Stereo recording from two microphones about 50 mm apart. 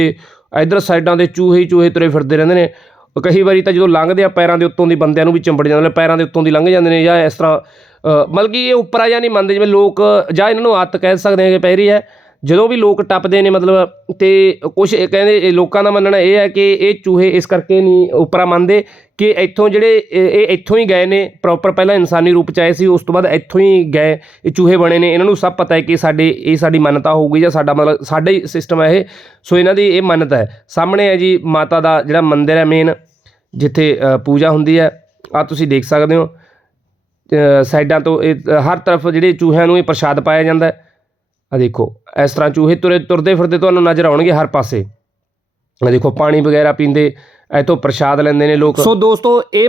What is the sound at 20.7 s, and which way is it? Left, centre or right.
Speech, centre.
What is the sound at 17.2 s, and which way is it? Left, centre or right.
Speech, right.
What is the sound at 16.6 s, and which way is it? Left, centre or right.
Speech, centre.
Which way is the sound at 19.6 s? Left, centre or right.
Centre.